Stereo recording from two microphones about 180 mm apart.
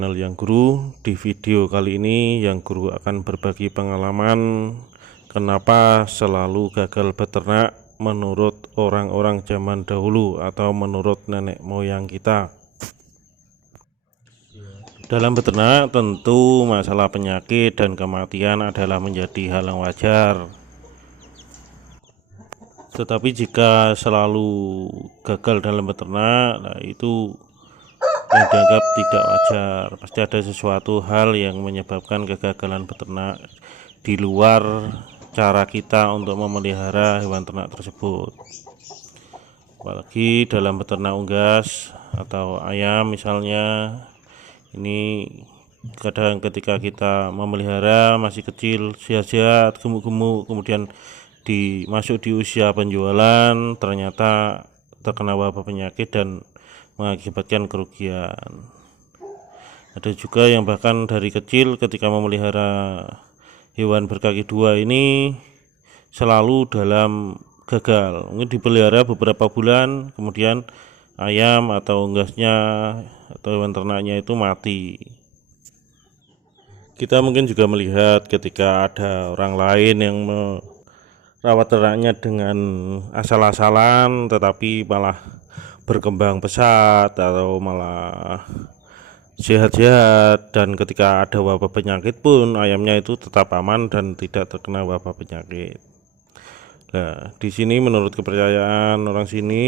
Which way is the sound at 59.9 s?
45° right (ahead or behind).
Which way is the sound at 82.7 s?
35° right (ahead or behind).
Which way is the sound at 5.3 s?
55° right (ahead or behind).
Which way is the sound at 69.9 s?
35° right (ahead or behind).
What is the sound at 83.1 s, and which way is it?
Speech, 50° right (ahead or behind).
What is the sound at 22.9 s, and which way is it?
Speech, 35° right (ahead or behind).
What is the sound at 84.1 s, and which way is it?
Speech, 40° right (ahead or behind).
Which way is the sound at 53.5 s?
35° right (ahead or behind).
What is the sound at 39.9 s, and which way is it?
Speech, 45° right (ahead or behind).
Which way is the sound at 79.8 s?
50° right (ahead or behind).